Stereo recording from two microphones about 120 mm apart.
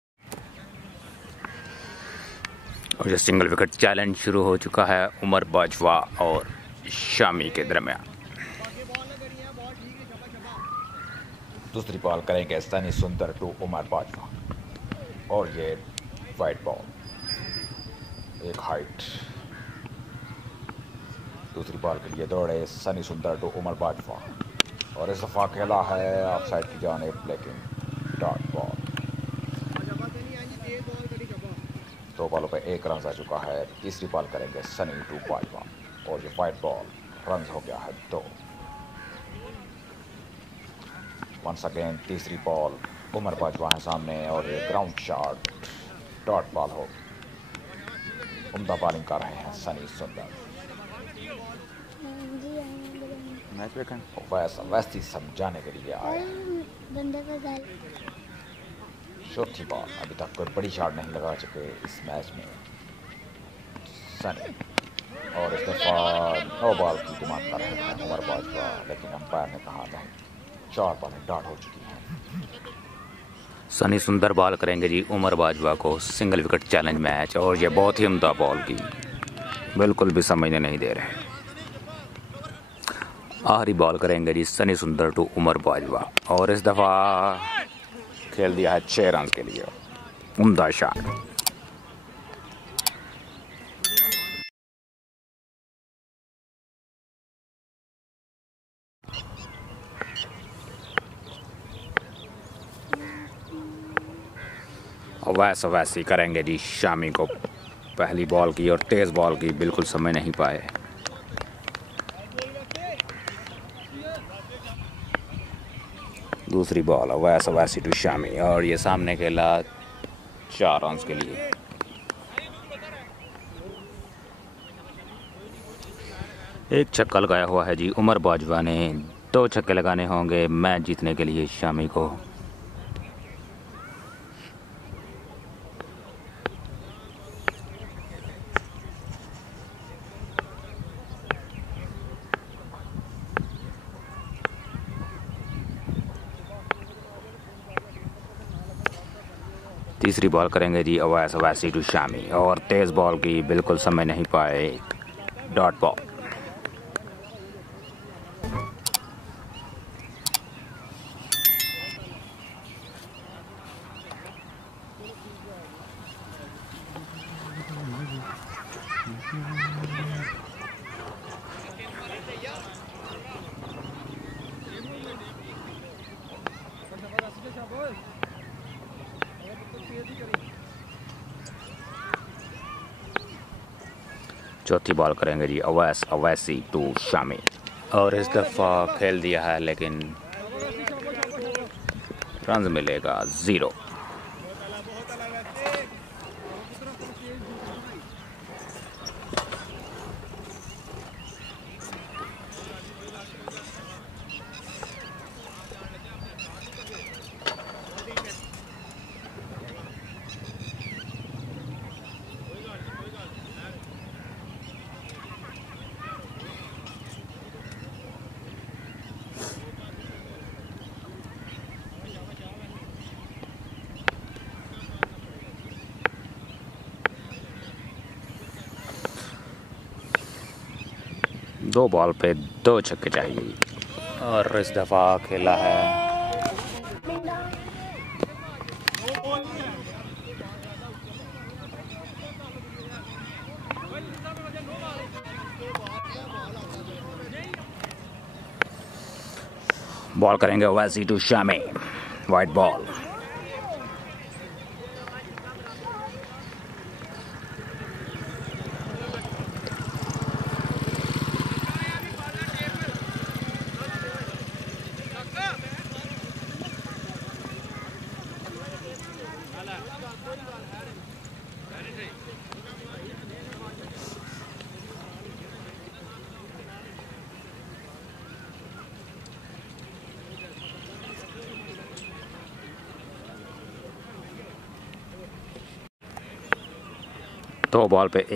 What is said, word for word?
और single wicket challenge शुरू हो चुका है उमर बाजवा और शामी के दरमियान। दूसरी बॉल करेंगे सनी सुंदर टू उमर बाजवा और ये वाइड बॉल, एक हाइट। दूसरी बॉल के लिए दौड़े सनी सुंदर टू उमर बाजवा और इस दफा खेला है ऑफसाइड की जानिब, लेकिन डॉट बॉल। दो बॉलों पे एक रन आ चुका है। तीसरी बॉल करेंगे सनी टू बाजवा और ये वाइड बॉल, रन हो गया है दो। वंस अगेन तीसरी बॉल, उमर बाजवा है सामने और ये ग्राउंड शॉट, डॉट बॉल हो। उम्दा बॉलिंग कर रहे हैं सनी सुंदर। वैसा वैसी समझाने के लिए आए। चौथी बॉल, अभी तक कोई बड़ी शॉट नहीं लगा चुके इस मैच में सनी, और इस दफा नो बॉल की डिमांड कर रहे हैं उमर बाजवा, लेकिन अंपायर ने कहा नहीं। चार बॉलें डॉट हो चुकी हैं। सनी सुंदर बॉल करेंगे जी उमर बाजवा को सिंगल विकेट चैलेंज मैच, और ये बहुत ही उम्दा बॉल की, बिल्कुल भी समझने नहीं दे रहे। आखिरी बॉल करेंगे जी सनी सुंदर टू उमर बाजवा और इस दफा खेल दिया है छह रन के लिए। उम्दा शॉट। वैसा वैसी करेंगे जी शामी को पहली बॉल की और तेज बॉल की बिल्कुल समझ नहीं पाए। दूसरी बॉल वैसा वैसी टू शामी और ये सामने खेला चार रन के लिए। एक छक्का लगाया हुआ है जी उमर बाजवा ने, दो छक्के लगाने होंगे मैच जीतने के लिए शामी को। तीसरी बॉल करेंगे जी अवैस अवैसी टू शामी और तेज बॉल की बिल्कुल समझ नहीं पाए, डॉट बॉल। चौथी बॉल करेंगे जी अवैस अवैसी टू शामी और इस दफ़ा खेल दिया है लेकिन रन मिलेगा ज़ीरो। दो बॉल पे दो छक्के चाहिए और इस दफ़ा खेला है बॉल करेंगे वैसी टू शामी, वाइट बॉल। दो बॉल पे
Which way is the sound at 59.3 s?
Centre (ahead or behind).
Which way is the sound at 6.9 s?
10° left (ahead or behind).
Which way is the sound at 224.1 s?
Centre (ahead or behind).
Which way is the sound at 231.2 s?
5° left (ahead or behind).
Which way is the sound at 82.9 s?
20° left (ahead or behind).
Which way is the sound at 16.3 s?
Centre (ahead or behind).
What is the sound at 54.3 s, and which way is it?
Speech, centre (ahead or behind).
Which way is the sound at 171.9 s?
Centre (ahead or behind).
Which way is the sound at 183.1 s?
Centre (ahead or behind).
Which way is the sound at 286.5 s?
Centre (ahead or behind).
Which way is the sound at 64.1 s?
Centre (ahead or behind).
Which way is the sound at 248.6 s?
5° right (ahead or behind).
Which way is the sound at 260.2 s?
45° left (ahead or behind).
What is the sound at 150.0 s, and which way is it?
Speech, 5° left (ahead or behind).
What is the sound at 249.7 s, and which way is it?
Speech, centre (ahead or behind).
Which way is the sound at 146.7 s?
Centre (ahead or behind).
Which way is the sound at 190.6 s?
35° right (ahead or behind).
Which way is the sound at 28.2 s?
5° right (ahead or behind).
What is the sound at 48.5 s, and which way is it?
Speech, centre (ahead or behind).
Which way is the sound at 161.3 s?
Centre (ahead or behind).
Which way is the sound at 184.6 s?
5° left (ahead or behind).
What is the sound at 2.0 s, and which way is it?
Speech, 5° left (ahead or behind).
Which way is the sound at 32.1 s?
Centre (ahead or behind).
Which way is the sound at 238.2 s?
5° right (ahead or behind).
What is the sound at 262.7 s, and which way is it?
Vehicle, 30° left (ahead or behind).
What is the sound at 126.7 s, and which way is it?
Speech, 5° left (ahead or behind).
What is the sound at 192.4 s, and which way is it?
Speech, 5° left (ahead or behind).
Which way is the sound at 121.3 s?
30° right (ahead or behind).